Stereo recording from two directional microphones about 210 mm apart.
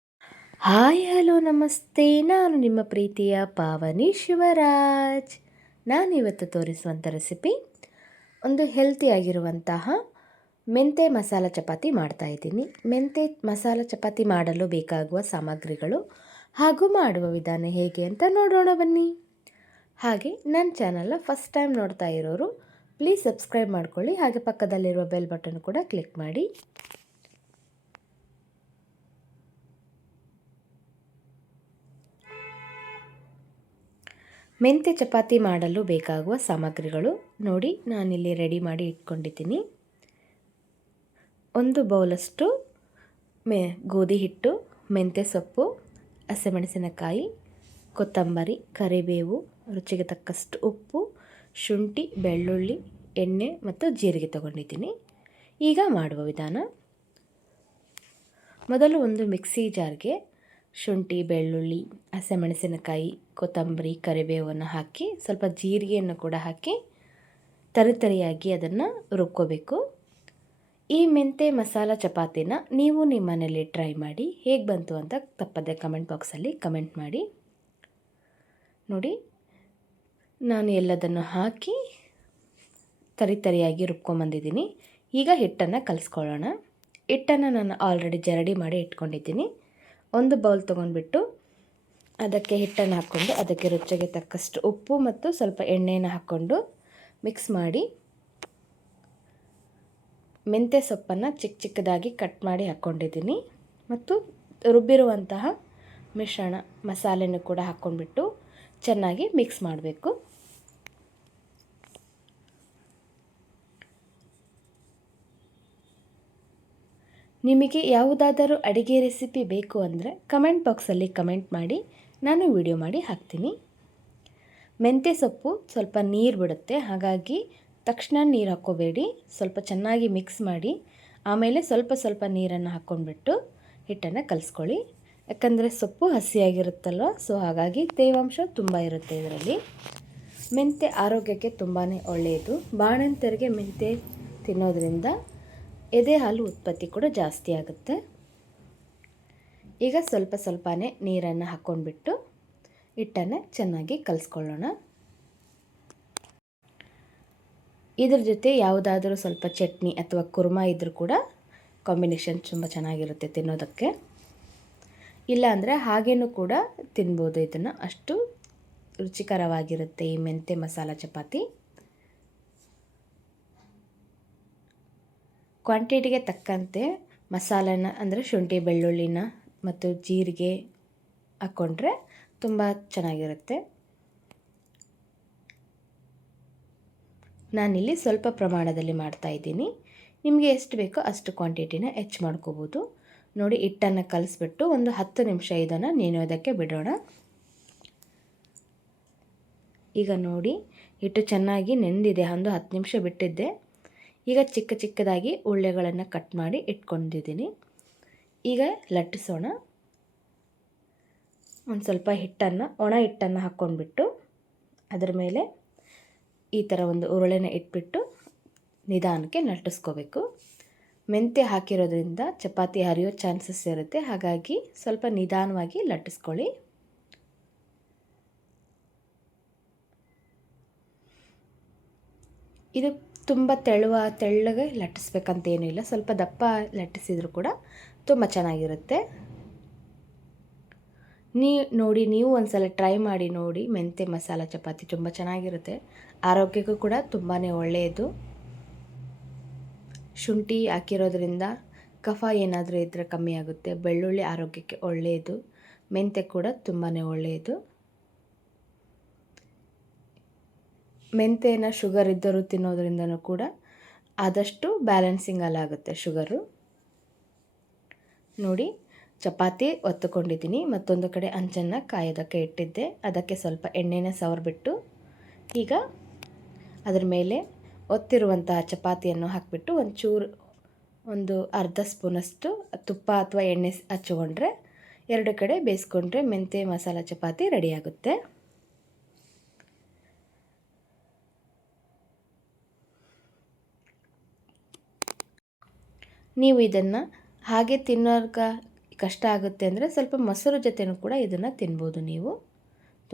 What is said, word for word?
Hi hello ನಮಸ್ತೆ, ನಾನು ನಿಮ್ಮ ಪ್ರೀತಿಯ ಪಾವನಿ ಶಿವರಾಜ್. ನಾನಿವತ್ತು ತೋರಿಸುವಂಥ ರೆಸಿಪಿ ಒಂದು ಹೆಲ್ತಿಯಾಗಿರುವಂತಹ ಮೆಂತೆ ಮಸಾಲ ಚಪಾತಿ ಮಾಡ್ತಾಯಿದ್ದೀನಿ. ಮೆಂತೆ ಮಸಾಲ ಚಪಾತಿ ಮಾಡಲು ಬೇಕಾಗುವ ಸಾಮಗ್ರಿಗಳು ಹಾಗೂ ಮಾಡುವ ವಿಧಾನ ಹೇಗೆ ಅಂತ ನೋಡೋಣ ಬನ್ನಿ. ಹಾಗೆ ನನ್ನ ಚಾನಲ್ನ ಫಸ್ಟ್ ಟೈಮ್ ನೋಡ್ತಾ ಇರೋರು ಪ್ಲೀಸ್ ಸಬ್ಸ್ಕ್ರೈಬ್ ಮಾಡ್ಕೊಳ್ಳಿ, ಹಾಗೆ ಪಕ್ಕದಲ್ಲಿರುವ ಬೆಲ್ ಬಟನ್ ಕೂಡ ಕ್ಲಿಕ್ ಮಾಡಿ. ಮೆಂತೆ ಚಪಾತಿ ಮಾಡಲು ಬೇಕಾಗುವ ಸಾಮಗ್ರಿಗಳು ನೋಡಿ, ನಾನಿಲ್ಲಿ ರೆಡಿ ಮಾಡಿ ಇಟ್ಕೊಂಡಿದ್ದೀನಿ. ಒಂದು ಬೌಲಷ್ಟು ಮೆ ಗೋಧಿ ಹಿಟ್ಟು, ಮೆಂತೆ ಸೊಪ್ಪು, ಹಸಿಮೆಣಸಿನಕಾಯಿ, ಕೊತ್ತಂಬರಿ, ಕರಿಬೇವು, ರುಚಿಗೆ ತಕ್ಕಷ್ಟು ಉಪ್ಪು, ಶುಂಠಿ, ಬೆಳ್ಳುಳ್ಳಿ, ಎಣ್ಣೆ ಮತ್ತು ಜೀರಿಗೆ ತಗೊಂಡಿದ್ದೀನಿ. ಈಗ ಮಾಡುವ ವಿಧಾನ: ಮೊದಲು ಒಂದು ಮಿಕ್ಸಿ ಜಾರ್ಗೆ ಶುಂಠಿ, ಬೆಳ್ಳುಳ್ಳಿ, ಹಸಿಮೆಣಸಿನಕಾಯಿ, ಕೊತ್ತಂಬರಿ, ಕರಿಬೇವನ್ನು ಹಾಕಿ ಸ್ವಲ್ಪ ಜೀರಿಗೆಯನ್ನು ಕೂಡ ಹಾಕಿ ತರಿತರಿಯಾಗಿ ಅದನ್ನು ರುಬ್ಕೋಬೇಕು. ಈ ಮೆಂತೆ ಮಸಾಲ ಚಪಾತಿನ ನೀವು ನಿಮ್ಮ ಮನೇಲಿ ಟ್ರೈ ಮಾಡಿ, ಹೇಗೆ ಬಂತು ಅಂತ ತಪ್ಪದೆ ಕಮೆಂಟ್ ಬಾಕ್ಸಲ್ಲಿ ಕಮೆಂಟ್ ಮಾಡಿ. ನೋಡಿ, ನಾನು ಎಲ್ಲದನ್ನು ಹಾಕಿ ತರಿತರಿಯಾಗಿ ರುಬ್ಕೊಂಬಂದಿದ್ದೀನಿ. ಈಗ ಹಿಟ್ಟನ್ನು ಕಲಿಸ್ಕೊಳ್ಳೋಣ. ಹಿಟ್ಟನ್ನು ನಾನು ಆಲ್ರೆಡಿ ಜರಡಿ ಮಾಡಿ ಇಟ್ಕೊಂಡಿದ್ದೀನಿ. ಒಂದು ಬೌಲ್ ತೊಗೊಂಡ್ಬಿಟ್ಟು ಅದಕ್ಕೆ ಹಿಟ್ಟನ್ನು ಹಾಕ್ಕೊಂಡು ಅದಕ್ಕೆ ರುಚಿಗೆ ತಕ್ಕಷ್ಟು ಉಪ್ಪು ಮತ್ತು ಸ್ವಲ್ಪ ಎಣ್ಣೆಯನ್ನು ಹಾಕ್ಕೊಂಡು ಮಿಕ್ಸ್ ಮಾಡಿ, ಮೆಂತ್ಯ ಸೊಪ್ಪನ್ನು ಚಿಕ್ಕ ಚಿಕ್ಕದಾಗಿ ಕಟ್ ಮಾಡಿ ಹಾಕ್ಕೊಂಡಿದ್ದೀನಿ ಮತ್ತು ರುಬ್ಬಿರುವಂತಹ ಮಿಶ್ರಣ ಮಸಾಲೆನೂ ಕೂಡ ಹಾಕ್ಕೊಂಡ್ಬಿಟ್ಟು ಚೆನ್ನಾಗಿ ಮಿಕ್ಸ್ ಮಾಡಬೇಕು. ನಿಮಗೆ ಯಾವುದಾದರೂ ಅಡುಗೆ ರೆಸಿಪಿ ಬೇಕು ಅಂದರೆ ಕಮೆಂಟ್ ಬಾಕ್ಸಲ್ಲಿ ಕಮೆಂಟ್ ಮಾಡಿ, ನಾನು ವಿಡಿಯೋ ಮಾಡಿ ಹಾಕ್ತೀನಿ. ಮೆಂತ್ಯ ಸೊಪ್ಪು ಸ್ವಲ್ಪ ನೀರು ಬಿಡುತ್ತೆ, ಹಾಗಾಗಿ ತಕ್ಷಣ ನೀರು ಹಾಕ್ಕೋಬೇಡಿ. ಸ್ವಲ್ಪ ಚೆನ್ನಾಗಿ ಮಿಕ್ಸ್ ಮಾಡಿ ಆಮೇಲೆ ಸ್ವಲ್ಪ ಸ್ವಲ್ಪ ನೀರನ್ನು ಹಾಕ್ಕೊಂಡ್ಬಿಟ್ಟು ಹಿಟ್ಟನ್ನು ಕಲಿಸ್ಕೊಳ್ಳಿ. ಯಾಕಂದರೆ ಸೊಪ್ಪು ಹಸಿಯಾಗಿರುತ್ತಲ್ವ, ಸೊ ಹಾಗಾಗಿ ತೇವಾಂಶ ತುಂಬ ಇರುತ್ತೆ ಇದರಲ್ಲಿ. ಮೆಂತ್ಯ ಆರೋಗ್ಯಕ್ಕೆ ತುಂಬಾ ಒಳ್ಳೆಯದು. ಬಾಣಂತಿಯರಿಗೆ ಮೆಂತ್ಯ ತಿನ್ನೋದ್ರಿಂದ ಎದೆ ಹಾಲು ಉತ್ಪತ್ತಿ ಕೂಡ ಜಾಸ್ತಿ ಆಗುತ್ತೆ. ಈಗ ಸ್ವಲ್ಪ ಸ್ವಲ್ಪನೇ ನೀರನ್ನು ಹಾಕ್ಕೊಂಡ್ಬಿಟ್ಟು ಹಿಟ್ಟನ್ನು ಚೆನ್ನಾಗಿ ಕಲಿಸ್ಕೊಳ್ಳೋಣ. ಇದ್ರ ಜೊತೆ ಯಾವುದಾದ್ರೂ ಸ್ವಲ್ಪ ಚಟ್ನಿ ಅಥವಾ ಕುರ್ಮಾ ಇದ್ದರೂ ಕೂಡ ಕಾಂಬಿನೇಷನ್ ತುಂಬ ಚೆನ್ನಾಗಿರುತ್ತೆ ತಿನ್ನೋದಕ್ಕೆ. ಇಲ್ಲಾಂದರೆ ಹಾಗೇನೂ ಕೂಡ ತಿನ್ಬೋದು ಇದನ್ನು, ಅಷ್ಟು ರುಚಿಕರವಾಗಿರುತ್ತೆ ಈ ಮೆಂತ್ಯ ಮಸಾಲ ಚಪಾತಿ. ಕ್ವಾಂಟಿಟಿಗೆ ತಕ್ಕಂತೆ ಮಸಾಲೆನ ಅಂದರೆ ಶುಂಠಿ ಬೆಳ್ಳುಳ್ಳಿನ ಮತ್ತು ಜೀರಿಗೆ ಹಾಕ್ಕೊಂಡ್ರೆ ತುಂಬ ಚೆನ್ನಾಗಿರುತ್ತೆ. ನಾನಿಲ್ಲಿ ಸ್ವಲ್ಪ ಪ್ರಮಾಣದಲ್ಲಿ ಮಾಡ್ತಾಯಿದ್ದೀನಿ. ನಿಮಗೆ ಎಷ್ಟು ಬೇಕೋ ಅಷ್ಟು ಕ್ವಾಂಟಿಟಿನ ಹೆಚ್ಚು ಮಾಡ್ಕೋಬೋದು. ನೋಡಿ, ಹಿಟ್ಟನ್ನು ಕಲಿಸ್ಬಿಟ್ಟು ಒಂದು ಹತ್ತು ನಿಮಿಷ ಇದನ್ನು ನೆನೆಯೋದಕ್ಕೆ ಬಿಡೋಣ. ಈಗ ನೋಡಿ, ಹಿಟ್ಟು ಚೆನ್ನಾಗಿ ನೆಂದಿದೆ. ಒಂದು ಹತ್ತು ನಿಮಿಷ ಬಿಟ್ಟಿದ್ದೆ. ಈಗ ಚಿಕ್ಕ ಚಿಕ್ಕದಾಗಿ ಉಳ್ಳೆಗಳನ್ನು ಕಟ್ ಮಾಡಿ ಇಟ್ಕೊಂಡಿದ್ದೀನಿ. ಈಗ ಲಟ್ಟಿಸೋಣ. ಒಂದು ಸ್ವಲ್ಪ ಹಿಟ್ಟನ್ನು, ಒಣ ಹಿಟ್ಟನ್ನು ಹಾಕ್ಕೊಂಡ್ಬಿಟ್ಟು ಅದರ ಮೇಲೆ ಈ ಥರ ಒಂದು ಉರುಳೆನ ಇಟ್ಬಿಟ್ಟು ನಿಧಾನಕ್ಕೆ ಲಟ್ಟಿಸ್ಕೋಬೇಕು. ಮೆಂತ್ಯ ಹಾಕಿರೋದ್ರಿಂದ ಚಪಾತಿ ಹರಿಯೋ ಚಾನ್ಸಸ್ ಇರುತ್ತೆ, ಹಾಗಾಗಿ ಸ್ವಲ್ಪ ನಿಧಾನವಾಗಿ ಲಟ್ಟಿಸ್ಕೊಳ್ಳಿ. ಇದು ತುಂಬ ತೆಳುವ ತೆಳ್ಳಗೆ ಲಟ್ಟಿಸ್ಬೇಕಂತೇನೂ ಇಲ್ಲ, ಸ್ವಲ್ಪ ದಪ್ಪ ಲಟ್ಟಿಸಿದರೂ ಕೂಡ ತುಂಬ ಚೆನ್ನಾಗಿರುತ್ತೆ. ನೀ ನೋಡಿ ನೀವು ಒಂದು ಸಲ ಟ್ರೈ ಮಾಡಿ ನೋಡಿ. ಮೆಂತ್ಯ ಮಸಾಲ ಚಪಾತಿ ತುಂಬ ಚೆನ್ನಾಗಿರುತ್ತೆ, ಆರೋಗ್ಯಕ್ಕೂ ಕೂಡ ತುಂಬಾ ಒಳ್ಳೆಯದು. ಶುಂಠಿ ಹಾಕಿರೋದ್ರಿಂದ ಕಫ ಏನಾದರೂ ಇದ್ದರೆ ಕಮ್ಮಿ ಆಗುತ್ತೆ. ಬೆಳ್ಳುಳ್ಳಿ ಆರೋಗ್ಯಕ್ಕೆ ಒಳ್ಳೆಯದು, ಮೆಂತ್ಯ ಕೂಡ ತುಂಬಾ ಒಳ್ಳೆಯದು. ಮೆಂತ್ಯನ ಶುಗರ್ ಇದ್ದರೂ ತಿನ್ನೋದ್ರಿಂದನೂ ಕೂಡ ಆದಷ್ಟು ಬ್ಯಾಲೆನ್ಸಿಂಗಲ್ಲಾಗುತ್ತೆ ಶುಗರು. ನೋಡಿ, ಚಪಾತಿ ಒತ್ತುಕೊಂಡಿದ್ದೀನಿ. ಮತ್ತೊಂದು ಕಡೆ ಹಂಚನ್ನು ಕಾಯೋದಕ್ಕೆ ಇಟ್ಟಿದ್ದೆ. ಅದಕ್ಕೆ ಸ್ವಲ್ಪ ಎಣ್ಣೆನ ಸವರ್ಬಿಟ್ಟು ಈಗ ಅದರ ಮೇಲೆ ಒತ್ತಿರುವಂತಹ ಚಪಾತಿಯನ್ನು ಹಾಕಿಬಿಟ್ಟು ಒಂಚೂರು ಒಂದು ಅರ್ಧ ಸ್ಪೂನಷ್ಟು ತುಪ್ಪ ಅಥವಾ ಎಣ್ಣೆ ಹಚ್ಚಿಕೊಂಡ್ರೆ ಎರಡು ಕಡೆ ಬೇಯಿಸ್ಕೊಂಡ್ರೆ ಮೆಂತ್ಯ ಮಸಾಲ ಚಪಾತಿ ರೆಡಿಯಾಗುತ್ತೆ. ನೀವು ಇದನ್ನು ಹಾಗೆ ತಿನ್ನೋರ್ಗ ಕಷ್ಟ ಆಗುತ್ತೆ ಅಂದರೆ ಸ್ವಲ್ಪ ಮೊಸರು ಜೊತೆನೂ ಕೂಡ ಇದನ್ನು ತಿನ್ಬೋದು ನೀವು.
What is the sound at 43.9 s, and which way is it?
A woman's voice, 5° right (ahead or behind).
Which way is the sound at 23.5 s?
15° left (ahead or behind).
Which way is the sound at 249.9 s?
Centre (ahead or behind).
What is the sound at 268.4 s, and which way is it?
A woman's voice, 5° left (ahead or behind).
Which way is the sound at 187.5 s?
Centre (ahead or behind).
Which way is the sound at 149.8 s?
Centre (ahead or behind).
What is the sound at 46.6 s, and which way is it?
A woman's voice, centre (ahead or behind).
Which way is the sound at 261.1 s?
10° left (ahead or behind).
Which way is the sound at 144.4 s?
15° left (ahead or behind).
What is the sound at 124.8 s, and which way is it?
A woman's voice, centre (ahead or behind).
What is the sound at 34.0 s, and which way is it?
A woman's voice, 5° right (ahead or behind).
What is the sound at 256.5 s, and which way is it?
A woman's voice, centre (ahead or behind).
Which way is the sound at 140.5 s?
Centre (ahead or behind).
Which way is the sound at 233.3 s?
Centre (ahead or behind).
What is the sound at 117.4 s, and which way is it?
A woman's voice, 5° left (ahead or behind).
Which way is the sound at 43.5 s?
5° left (ahead or behind).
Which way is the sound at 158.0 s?
Centre (ahead or behind).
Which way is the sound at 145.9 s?
5° left (ahead or behind).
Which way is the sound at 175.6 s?
Centre (ahead or behind).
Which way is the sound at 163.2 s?
5° left (ahead or behind).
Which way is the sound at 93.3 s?
Centre (ahead or behind).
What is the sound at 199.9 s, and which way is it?
A woman's voice, 10° right (ahead or behind).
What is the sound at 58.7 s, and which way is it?
A woman's voice, centre (ahead or behind).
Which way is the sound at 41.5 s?
5° right (ahead or behind).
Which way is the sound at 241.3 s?
5° left (ahead or behind).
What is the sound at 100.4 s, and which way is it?
Speech, 5° right (ahead or behind).